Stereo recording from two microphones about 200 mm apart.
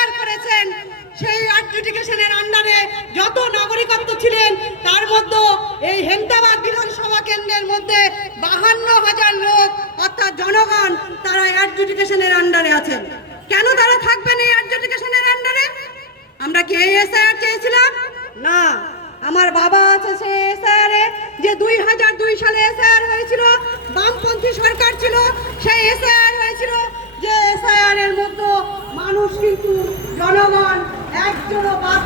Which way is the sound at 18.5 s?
35° left (ahead or behind).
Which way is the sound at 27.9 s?
10° right (ahead or behind).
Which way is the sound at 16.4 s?
50° left (ahead or behind).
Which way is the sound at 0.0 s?
45° left (ahead or behind).